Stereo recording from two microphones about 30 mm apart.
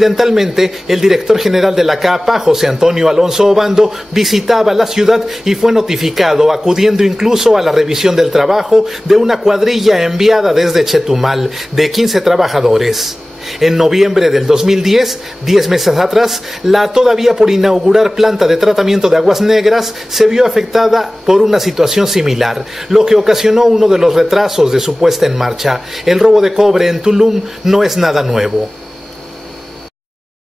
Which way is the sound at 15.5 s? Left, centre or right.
Centre.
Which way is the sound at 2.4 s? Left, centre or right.
Centre.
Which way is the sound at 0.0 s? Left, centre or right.
Centre.